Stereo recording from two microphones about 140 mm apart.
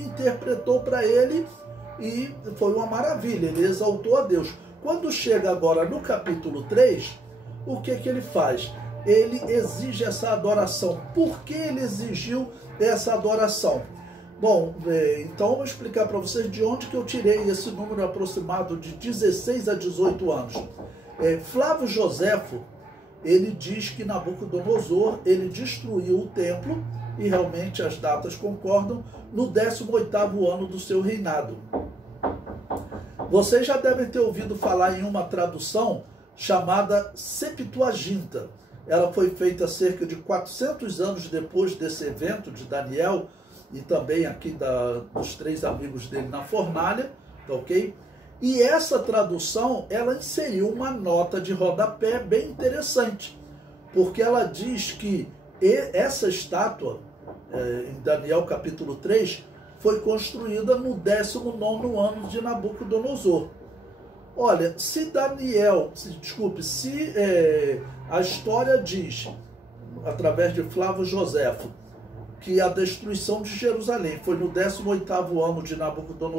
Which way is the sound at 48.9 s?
20° right (ahead or behind).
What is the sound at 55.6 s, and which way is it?
Speech, 15° right (ahead or behind).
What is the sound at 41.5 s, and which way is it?
Speech, 20° right (ahead or behind).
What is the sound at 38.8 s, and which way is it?
Speech, 15° right (ahead or behind).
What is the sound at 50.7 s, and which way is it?
Speech, 20° right (ahead or behind).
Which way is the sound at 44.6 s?
15° right (ahead or behind).